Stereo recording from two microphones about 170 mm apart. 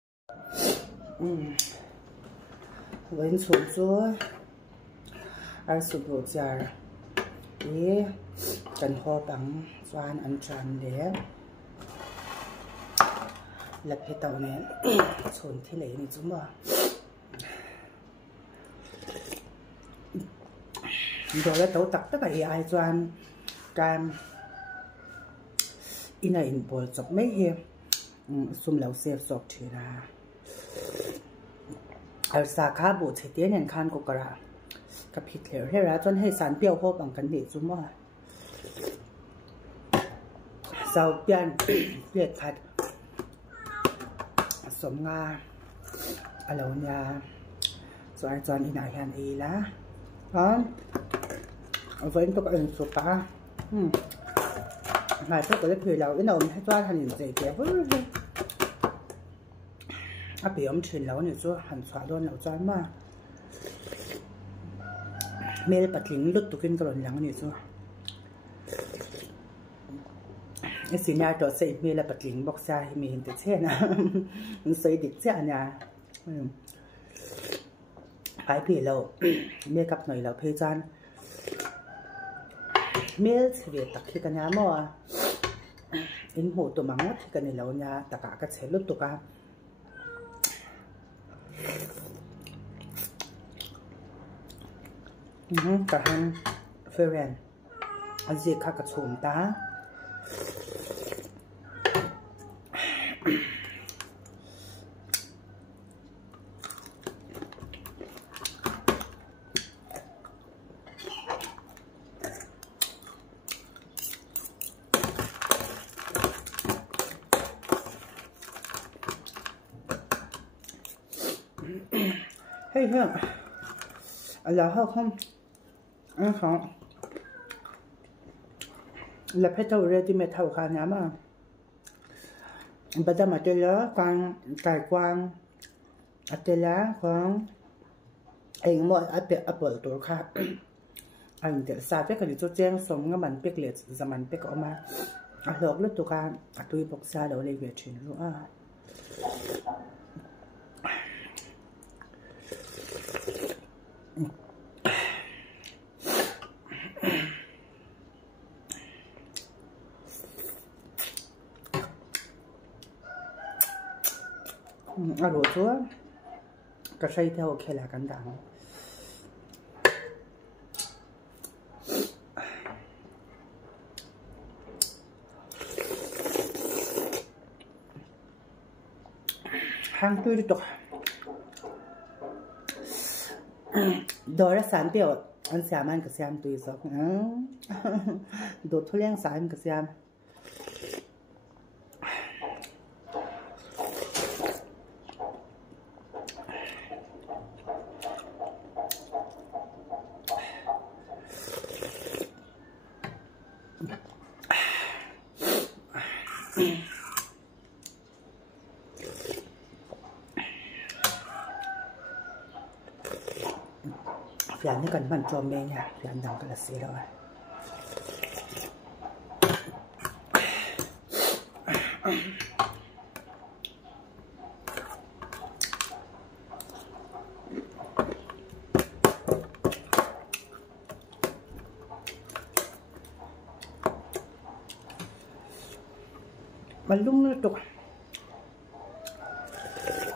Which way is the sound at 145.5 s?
20° right (ahead or behind).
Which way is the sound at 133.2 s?
20° right (ahead or behind).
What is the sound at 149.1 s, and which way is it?
Speech, 15° right (ahead or behind).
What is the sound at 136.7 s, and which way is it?
Speech, 35° right (ahead or behind).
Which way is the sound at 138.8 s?
15° right (ahead or behind).